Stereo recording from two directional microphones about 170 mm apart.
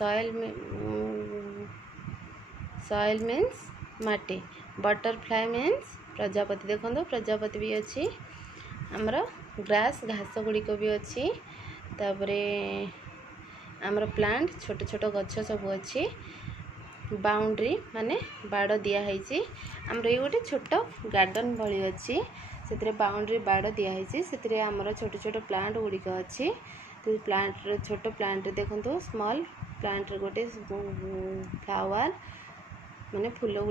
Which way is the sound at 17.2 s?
Centre (ahead or behind).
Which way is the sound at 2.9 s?
Centre (ahead or behind).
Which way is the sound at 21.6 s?
10° right (ahead or behind).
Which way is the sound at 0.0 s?
Centre (ahead or behind).